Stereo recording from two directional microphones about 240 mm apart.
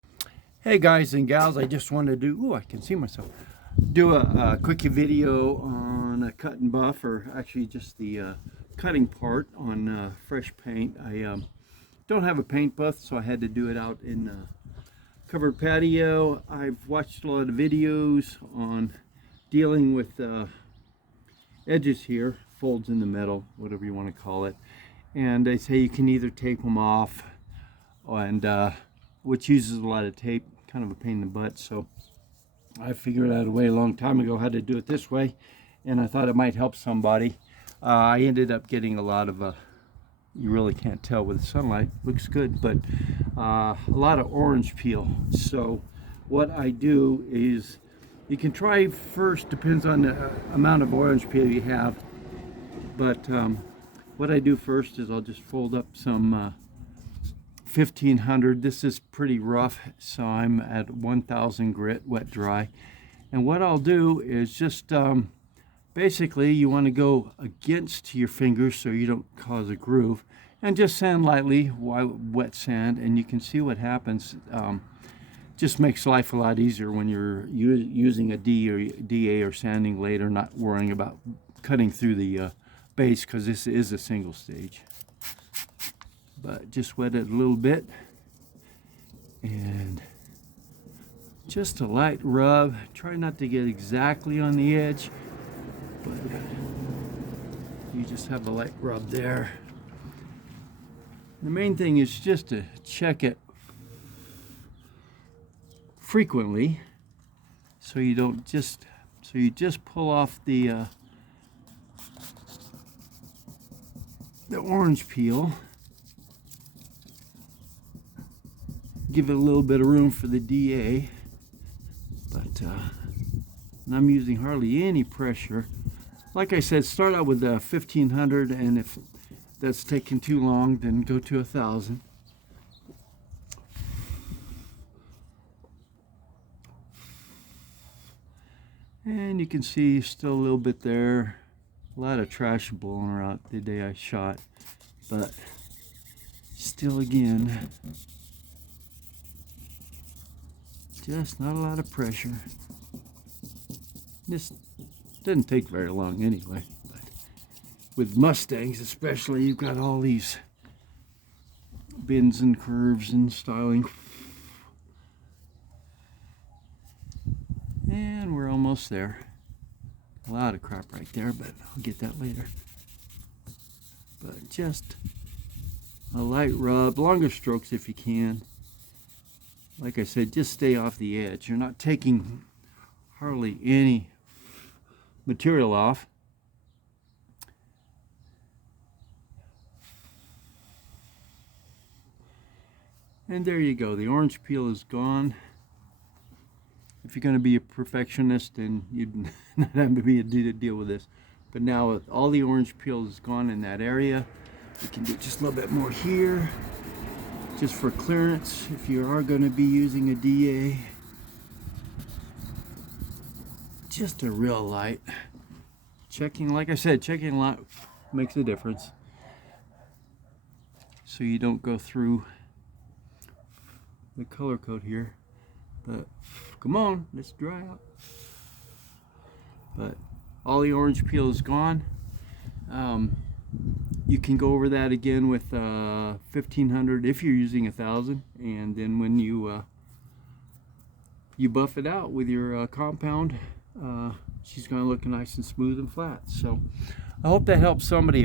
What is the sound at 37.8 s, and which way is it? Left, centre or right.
Speech, right.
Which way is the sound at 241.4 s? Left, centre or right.
Right.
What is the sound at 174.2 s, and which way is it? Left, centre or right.
Speech, right.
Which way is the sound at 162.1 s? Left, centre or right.
Right.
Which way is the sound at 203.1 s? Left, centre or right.
Right.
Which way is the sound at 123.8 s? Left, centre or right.
Right.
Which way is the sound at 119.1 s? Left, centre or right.
Right.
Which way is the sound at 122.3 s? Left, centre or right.
Right.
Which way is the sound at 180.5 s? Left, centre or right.
Right.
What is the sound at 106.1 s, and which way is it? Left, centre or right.
Speech, right.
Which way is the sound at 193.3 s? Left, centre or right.
Right.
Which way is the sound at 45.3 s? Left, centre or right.
Right.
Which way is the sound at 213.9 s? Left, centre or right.
Right.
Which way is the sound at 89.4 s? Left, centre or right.
Right.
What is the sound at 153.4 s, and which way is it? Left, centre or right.
Rub, centre.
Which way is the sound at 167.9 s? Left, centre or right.
Right.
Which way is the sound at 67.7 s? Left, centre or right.
Right.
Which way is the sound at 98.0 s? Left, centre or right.
Right.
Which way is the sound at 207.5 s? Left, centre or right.
Right.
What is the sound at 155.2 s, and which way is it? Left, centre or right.
Speech, right.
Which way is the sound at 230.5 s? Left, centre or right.
Right.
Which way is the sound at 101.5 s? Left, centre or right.
Right.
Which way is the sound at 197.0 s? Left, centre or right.
Right.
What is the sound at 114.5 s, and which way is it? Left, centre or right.
Speech, right.